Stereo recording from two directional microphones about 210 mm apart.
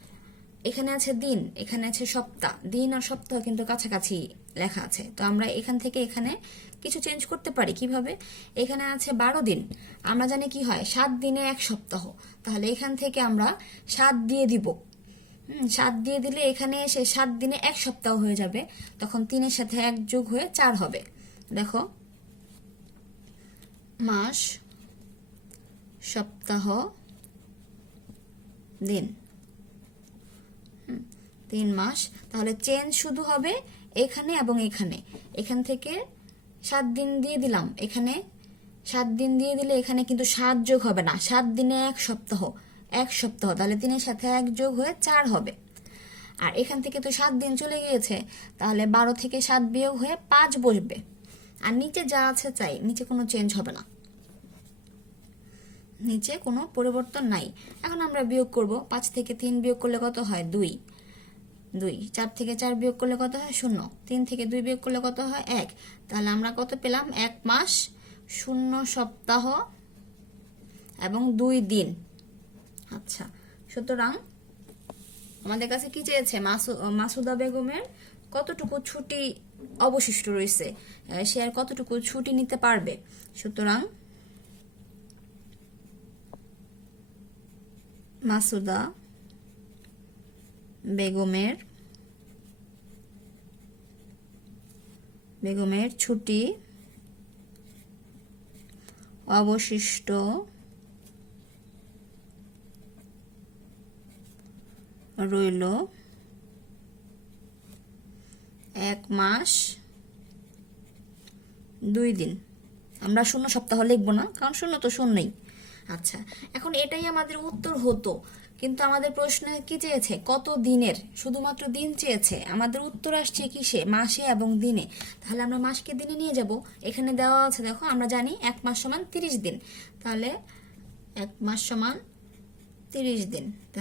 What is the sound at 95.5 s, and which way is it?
Speech, 55° right (ahead or behind).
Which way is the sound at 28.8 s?
50° right (ahead or behind).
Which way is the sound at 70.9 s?
45° right (ahead or behind).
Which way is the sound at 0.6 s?
50° right (ahead or behind).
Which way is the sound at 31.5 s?
50° right (ahead or behind).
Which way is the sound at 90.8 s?
55° right (ahead or behind).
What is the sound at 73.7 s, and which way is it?
A woman's voice, 55° right (ahead or behind).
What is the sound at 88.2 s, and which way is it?
A woman's voice, 50° right (ahead or behind).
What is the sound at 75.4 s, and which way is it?
A woman's voice, 55° right (ahead or behind).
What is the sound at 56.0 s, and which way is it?
A woman's voice, 45° right (ahead or behind).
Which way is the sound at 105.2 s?
55° right (ahead or behind).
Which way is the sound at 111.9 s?
50° right (ahead or behind).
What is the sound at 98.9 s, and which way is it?
Speech, 50° right (ahead or behind).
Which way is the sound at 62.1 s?
45° right (ahead or behind).